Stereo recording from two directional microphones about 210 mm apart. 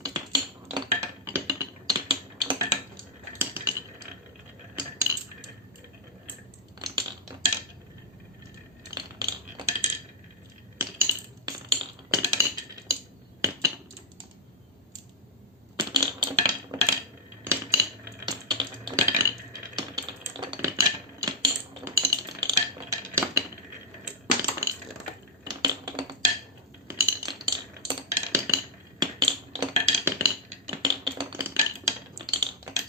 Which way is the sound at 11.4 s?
15° right (ahead or behind).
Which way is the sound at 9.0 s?
20° right (ahead or behind).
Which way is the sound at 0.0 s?
20° right (ahead or behind).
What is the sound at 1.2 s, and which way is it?
Typing, 15° right (ahead or behind).